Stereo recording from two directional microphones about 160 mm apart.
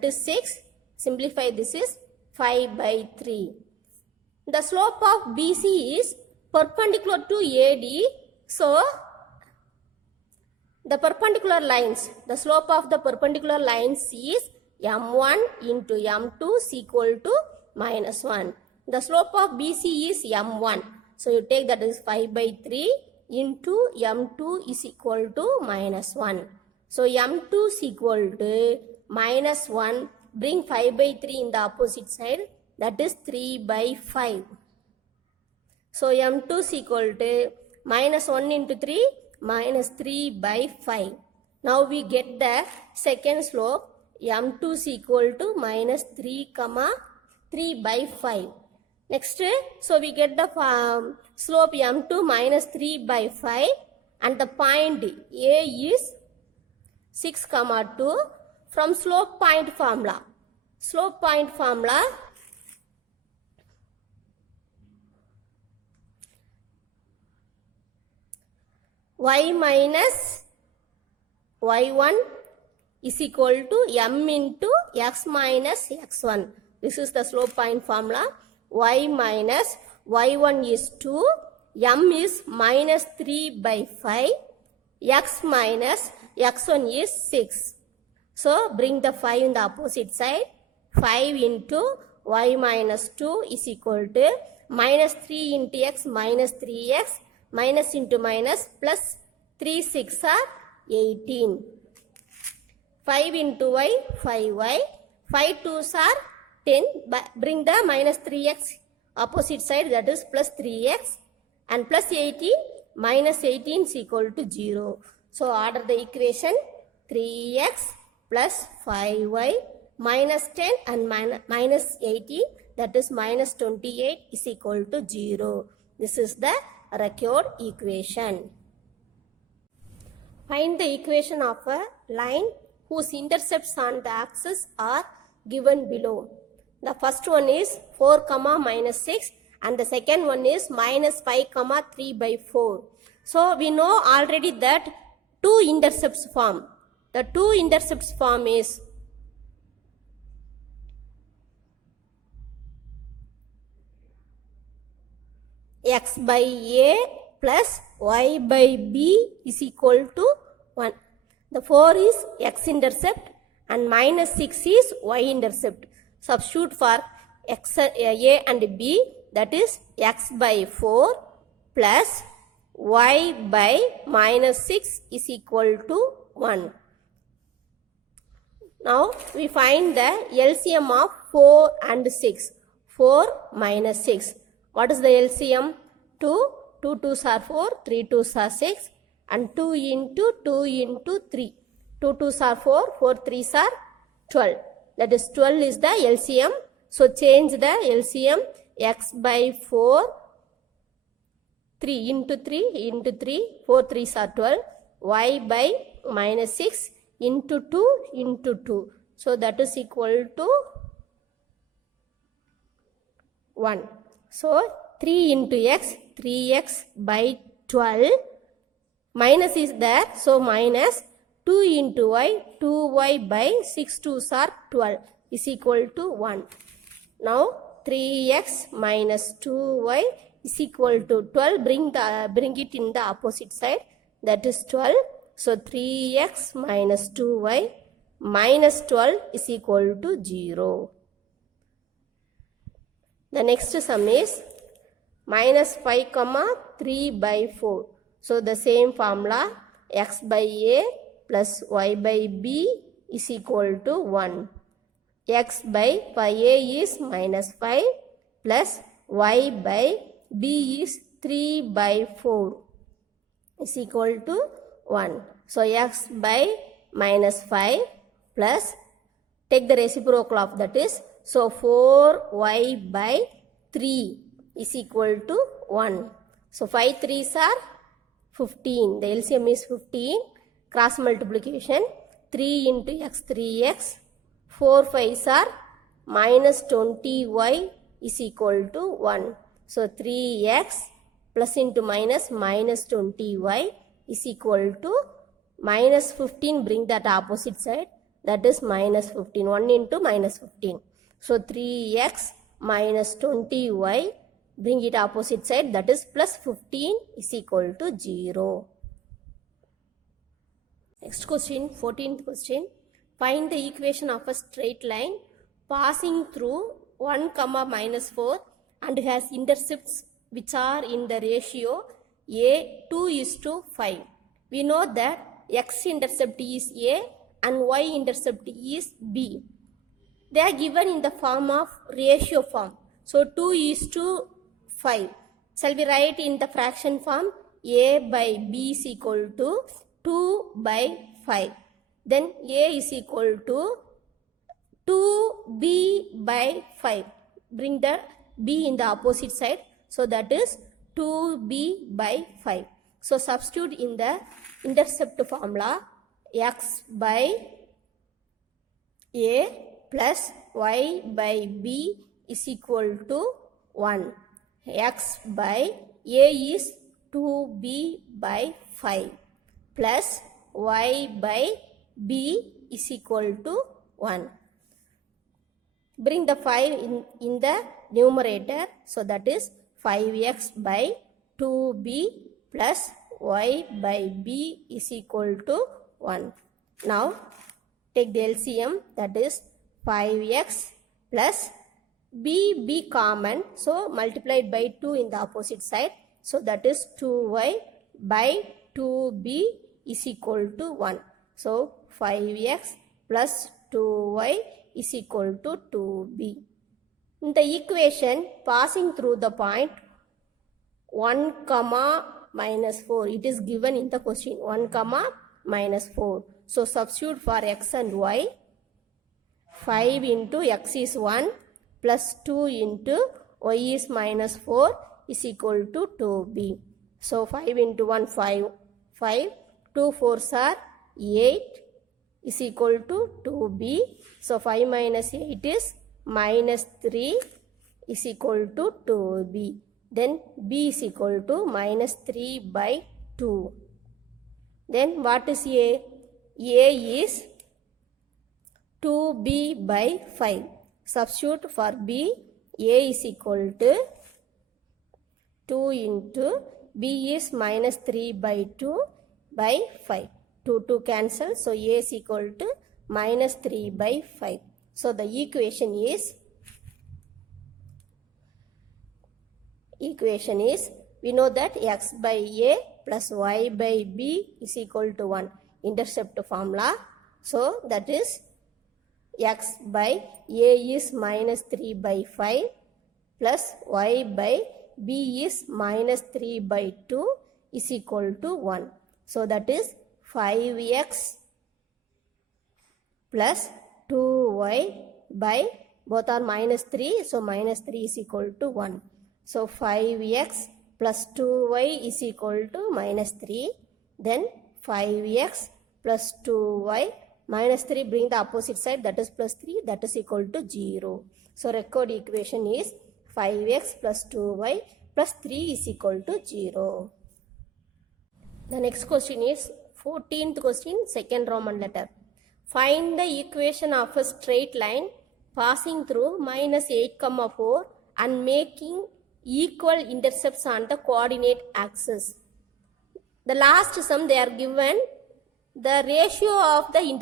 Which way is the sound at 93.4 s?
35° right (ahead or behind).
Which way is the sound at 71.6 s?
40° right (ahead or behind).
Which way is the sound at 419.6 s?
30° right (ahead or behind).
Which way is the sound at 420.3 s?
30° right (ahead or behind).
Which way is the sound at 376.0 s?
30° right (ahead or behind).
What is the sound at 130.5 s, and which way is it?
A woman's voice, 30° right (ahead or behind).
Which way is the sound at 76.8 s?
35° right (ahead or behind).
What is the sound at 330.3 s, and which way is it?
A woman's voice, 35° right (ahead or behind).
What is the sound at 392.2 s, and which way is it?
A woman's voice, 30° right (ahead or behind).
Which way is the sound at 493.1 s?
30° right (ahead or behind).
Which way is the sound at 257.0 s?
25° right (ahead or behind).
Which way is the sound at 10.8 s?
30° right (ahead or behind).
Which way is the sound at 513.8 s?
25° right (ahead or behind).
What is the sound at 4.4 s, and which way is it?
A woman's voice, 25° right (ahead or behind).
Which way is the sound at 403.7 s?
30° right (ahead or behind).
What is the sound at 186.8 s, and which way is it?
A woman's voice, 25° right (ahead or behind).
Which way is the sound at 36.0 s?
40° right (ahead or behind).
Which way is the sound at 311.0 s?
35° right (ahead or behind).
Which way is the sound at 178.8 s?
30° right (ahead or behind).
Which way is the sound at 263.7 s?
25° right (ahead or behind).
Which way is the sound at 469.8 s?
25° right (ahead or behind).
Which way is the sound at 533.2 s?
30° right (ahead or behind).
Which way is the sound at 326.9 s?
35° right (ahead or behind).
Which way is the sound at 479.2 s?
25° right (ahead or behind).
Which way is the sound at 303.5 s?
25° right (ahead or behind).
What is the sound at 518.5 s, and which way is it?
A woman's voice, 30° right (ahead or behind).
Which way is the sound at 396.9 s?
25° right (ahead or behind).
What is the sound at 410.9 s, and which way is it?
A woman's voice, 25° right (ahead or behind).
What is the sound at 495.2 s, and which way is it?
A woman's voice, 25° right (ahead or behind).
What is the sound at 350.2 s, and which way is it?
A woman's voice, 35° right (ahead or behind).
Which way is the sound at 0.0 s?
30° right (ahead or behind).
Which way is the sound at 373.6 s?
35° right (ahead or behind).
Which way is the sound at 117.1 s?
35° right (ahead or behind).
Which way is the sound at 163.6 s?
35° right (ahead or behind).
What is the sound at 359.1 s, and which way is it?
A woman's voice, 35° right (ahead or behind).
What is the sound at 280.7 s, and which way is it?
A woman's voice, 25° right (ahead or behind).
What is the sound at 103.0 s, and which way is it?
A woman's voice, 35° right (ahead or behind).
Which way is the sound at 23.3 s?
30° right (ahead or behind).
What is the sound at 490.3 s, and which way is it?
A woman's voice, 25° right (ahead or behind).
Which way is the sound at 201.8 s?
30° right (ahead or behind).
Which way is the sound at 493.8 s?
25° right (ahead or behind).